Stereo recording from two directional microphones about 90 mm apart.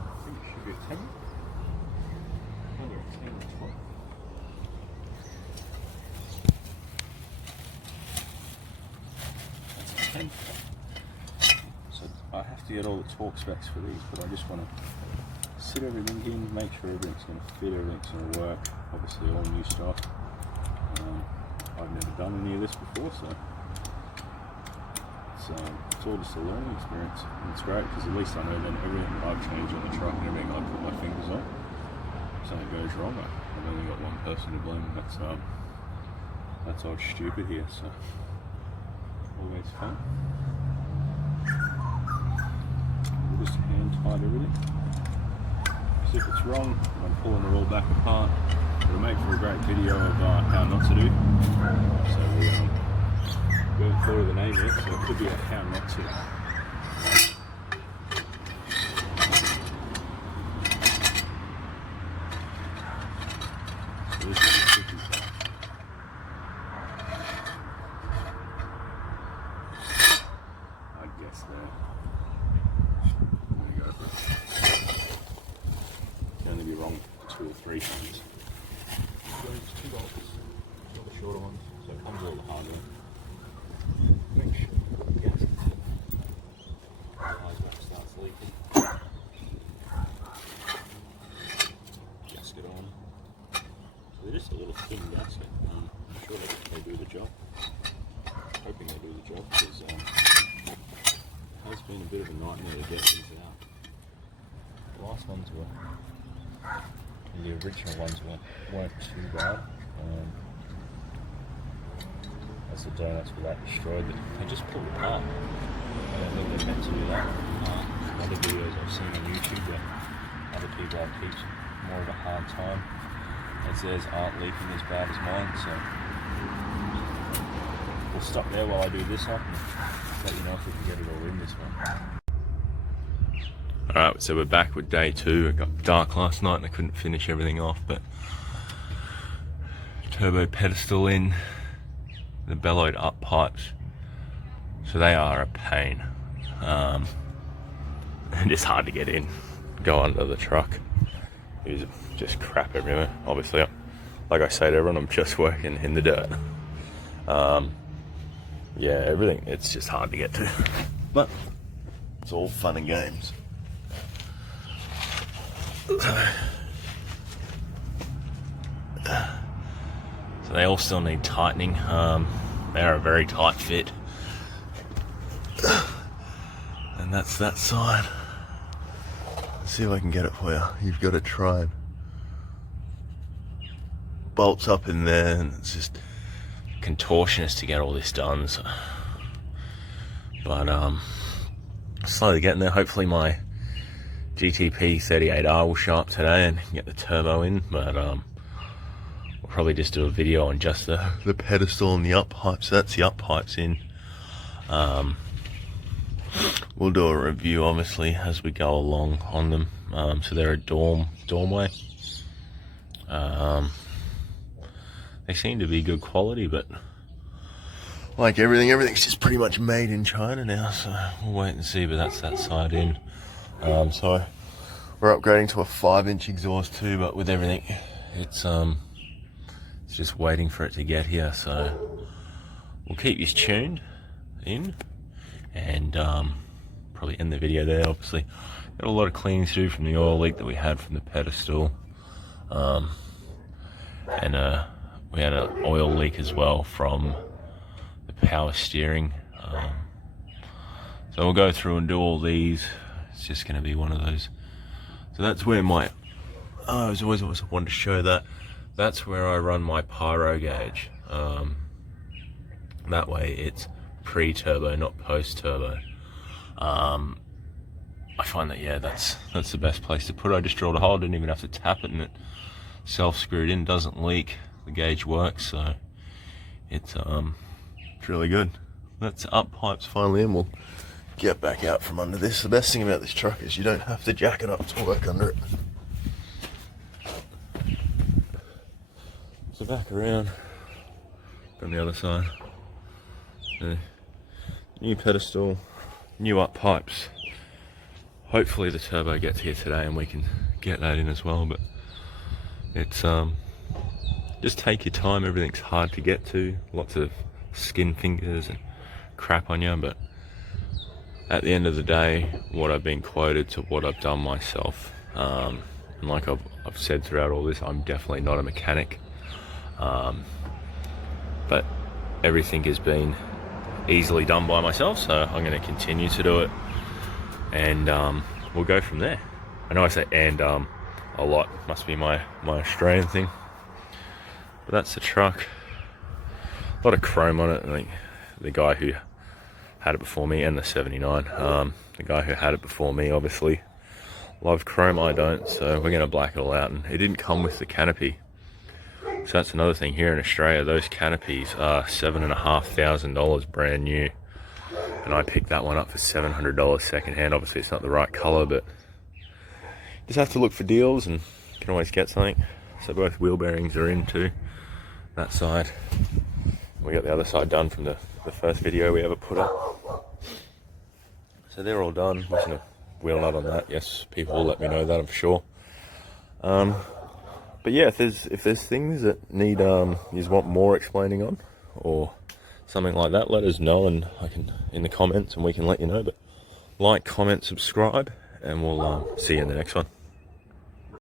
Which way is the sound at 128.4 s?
45° right (ahead or behind).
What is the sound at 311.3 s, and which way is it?
Speech, 15° left (ahead or behind).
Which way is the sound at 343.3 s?
5° right (ahead or behind).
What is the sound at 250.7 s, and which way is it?
Speech, 5° right (ahead or behind).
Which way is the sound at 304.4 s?
25° left (ahead or behind).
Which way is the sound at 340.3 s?
5° right (ahead or behind).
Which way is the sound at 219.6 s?
35° right (ahead or behind).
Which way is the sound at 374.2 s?
60° right (ahead or behind).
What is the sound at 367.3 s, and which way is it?
Speech, 50° right (ahead or behind).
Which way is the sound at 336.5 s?
10° right (ahead or behind).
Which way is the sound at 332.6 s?
10° right (ahead or behind).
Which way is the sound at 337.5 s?
10° right (ahead or behind).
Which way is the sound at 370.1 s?
25° right (ahead or behind).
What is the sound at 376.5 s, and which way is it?
Speech, 20° right (ahead or behind).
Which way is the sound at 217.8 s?
5° right (ahead or behind).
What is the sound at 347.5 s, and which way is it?
Speech, 20° right (ahead or behind).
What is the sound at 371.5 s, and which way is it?
Speech, 20° right (ahead or behind).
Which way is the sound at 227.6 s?
90° right.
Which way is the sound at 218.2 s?
5° left (ahead or behind).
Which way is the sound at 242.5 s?
50° right (ahead or behind).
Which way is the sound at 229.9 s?
35° right (ahead or behind).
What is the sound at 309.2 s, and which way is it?
Speech, 10° left (ahead or behind).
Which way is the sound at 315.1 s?
35° left (ahead or behind).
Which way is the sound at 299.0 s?
25° left (ahead or behind).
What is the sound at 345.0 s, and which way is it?
Speech, 30° right (ahead or behind).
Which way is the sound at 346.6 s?
25° right (ahead or behind).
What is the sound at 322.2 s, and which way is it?
Speech, 45° left (ahead or behind).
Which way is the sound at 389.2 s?
25° right (ahead or behind).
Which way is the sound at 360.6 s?
20° right (ahead or behind).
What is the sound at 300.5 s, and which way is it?
Speech, 5° right (ahead or behind).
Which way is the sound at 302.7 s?
15° left (ahead or behind).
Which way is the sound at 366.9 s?
30° right (ahead or behind).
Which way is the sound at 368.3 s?
25° right (ahead or behind).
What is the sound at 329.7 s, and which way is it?
Speech, 25° left (ahead or behind).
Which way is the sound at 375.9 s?
30° right (ahead or behind).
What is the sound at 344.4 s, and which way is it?
Speech, 25° right (ahead or behind).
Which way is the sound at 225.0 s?
55° right (ahead or behind).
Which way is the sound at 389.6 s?
5° right (ahead or behind).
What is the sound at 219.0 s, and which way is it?
Speech, 75° right (ahead or behind).